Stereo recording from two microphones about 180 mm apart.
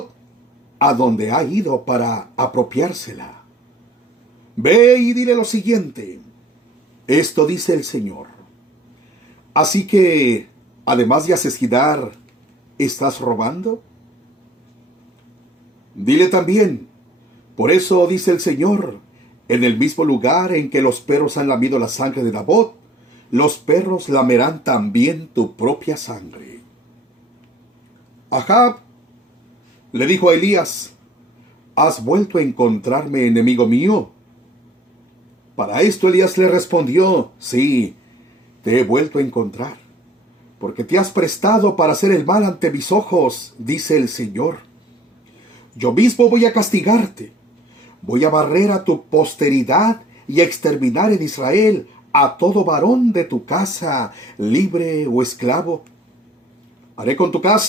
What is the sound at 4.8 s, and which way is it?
Speech, 20° left (ahead or behind).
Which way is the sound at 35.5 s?
20° left (ahead or behind).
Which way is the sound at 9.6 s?
20° left (ahead or behind).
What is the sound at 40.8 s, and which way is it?
Speech, 20° left (ahead or behind).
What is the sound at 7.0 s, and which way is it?
Speech, 20° left (ahead or behind).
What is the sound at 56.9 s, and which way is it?
Speech, 20° left (ahead or behind).